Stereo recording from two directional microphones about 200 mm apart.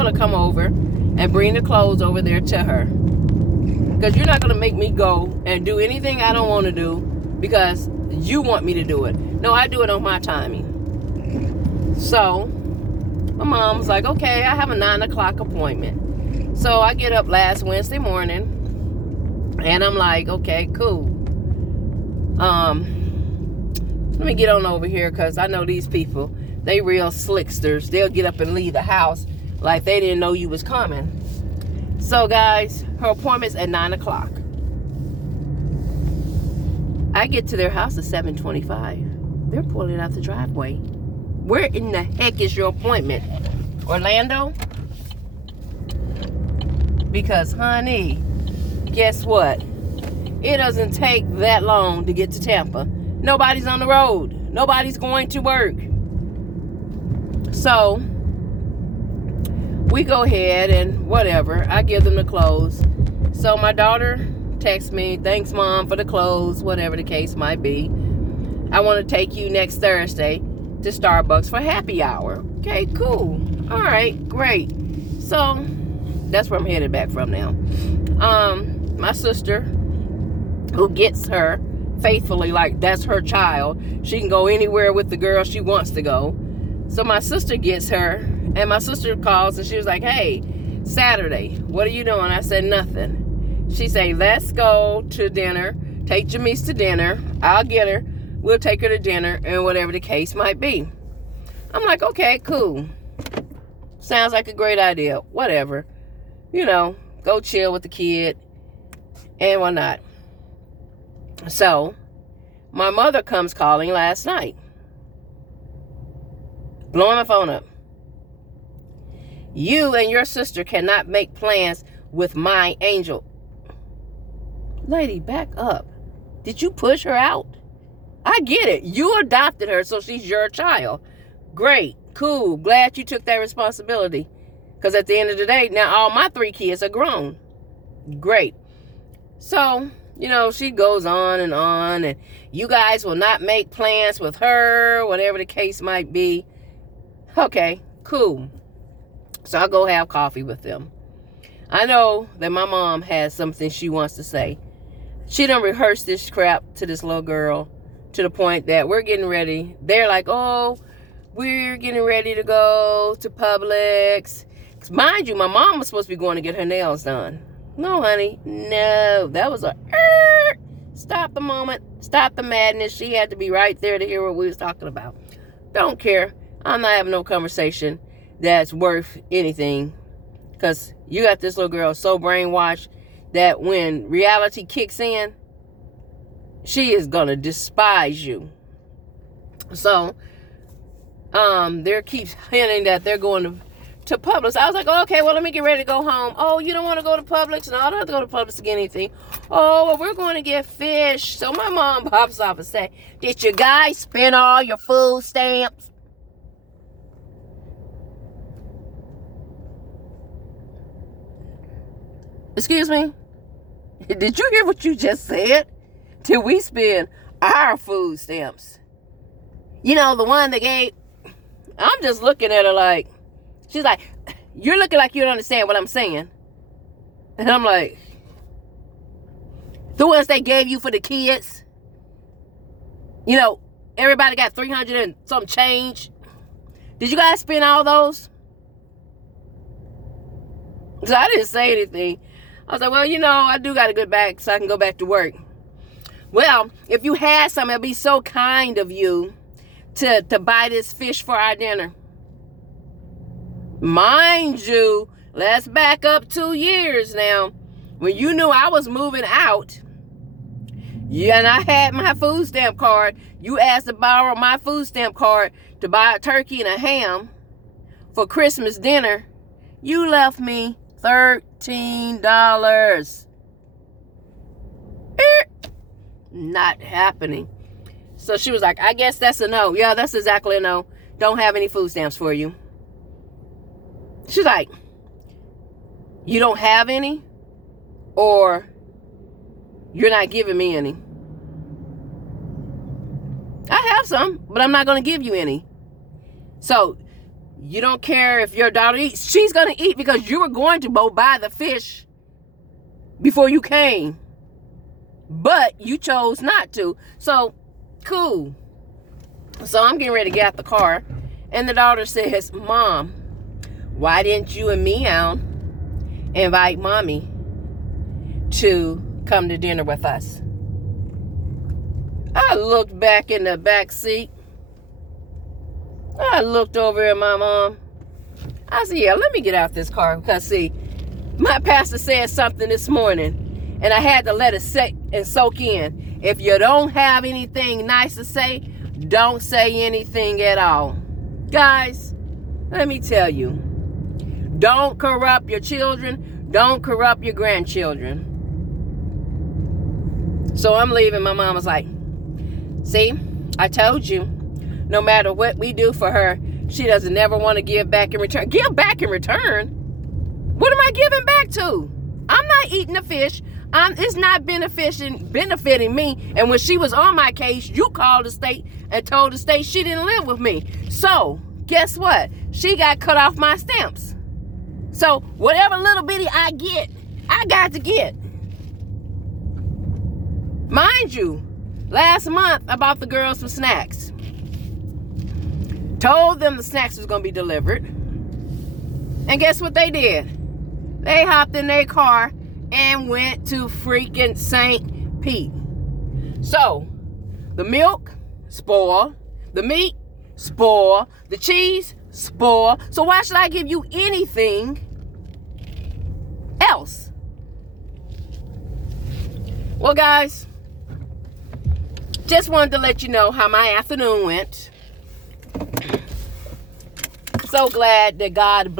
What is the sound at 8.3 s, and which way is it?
Speech, 10° right (ahead or behind).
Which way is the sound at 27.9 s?
15° right (ahead or behind).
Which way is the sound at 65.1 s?
10° right (ahead or behind).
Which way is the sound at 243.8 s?
15° right (ahead or behind).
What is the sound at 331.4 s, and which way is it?
Speech, 10° right (ahead or behind).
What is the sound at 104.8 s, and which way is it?
Speech, 10° right (ahead or behind).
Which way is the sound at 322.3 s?
10° right (ahead or behind).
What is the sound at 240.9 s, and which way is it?
Speech, 10° right (ahead or behind).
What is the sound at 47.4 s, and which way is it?
Speech, 35° right (ahead or behind).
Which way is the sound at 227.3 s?
10° right (ahead or behind).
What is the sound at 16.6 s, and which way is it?
Speech, 15° right (ahead or behind).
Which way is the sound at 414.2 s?
15° right (ahead or behind).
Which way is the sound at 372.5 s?
15° right (ahead or behind).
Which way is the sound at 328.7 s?
15° right (ahead or behind).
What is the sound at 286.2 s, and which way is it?
Speech, 15° right (ahead or behind).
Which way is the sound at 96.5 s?
15° right (ahead or behind).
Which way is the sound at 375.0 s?
15° right (ahead or behind).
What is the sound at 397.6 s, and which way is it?
Speech, 15° right (ahead or behind).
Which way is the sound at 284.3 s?
10° right (ahead or behind).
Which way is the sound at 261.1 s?
10° right (ahead or behind).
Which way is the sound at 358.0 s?
10° right (ahead or behind).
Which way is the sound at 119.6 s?
15° right (ahead or behind).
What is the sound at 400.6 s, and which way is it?
Speech, 10° right (ahead or behind).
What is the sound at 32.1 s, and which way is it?
Speech, 10° right (ahead or behind).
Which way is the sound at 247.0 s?
15° right (ahead or behind).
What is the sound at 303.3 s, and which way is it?
Speech, 15° right (ahead or behind).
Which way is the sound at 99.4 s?
10° right (ahead or behind).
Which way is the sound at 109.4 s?
15° right (ahead or behind).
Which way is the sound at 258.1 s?
15° right (ahead or behind).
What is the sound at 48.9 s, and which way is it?
Speech, 10° right (ahead or behind).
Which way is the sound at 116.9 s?
10° right (ahead or behind).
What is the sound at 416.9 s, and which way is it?
Speech, 10° right (ahead or behind).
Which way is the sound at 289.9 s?
10° right (ahead or behind).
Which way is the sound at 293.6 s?
10° right (ahead or behind).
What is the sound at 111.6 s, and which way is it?
Speech, 15° right (ahead or behind).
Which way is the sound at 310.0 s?
15° right (ahead or behind).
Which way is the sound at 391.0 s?
10° right (ahead or behind).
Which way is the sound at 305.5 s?
10° right (ahead or behind).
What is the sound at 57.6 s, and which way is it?
Speech, 10° right (ahead or behind).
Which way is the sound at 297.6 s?
15° right (ahead or behind).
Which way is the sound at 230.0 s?
15° right (ahead or behind).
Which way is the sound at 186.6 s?
10° right (ahead or behind).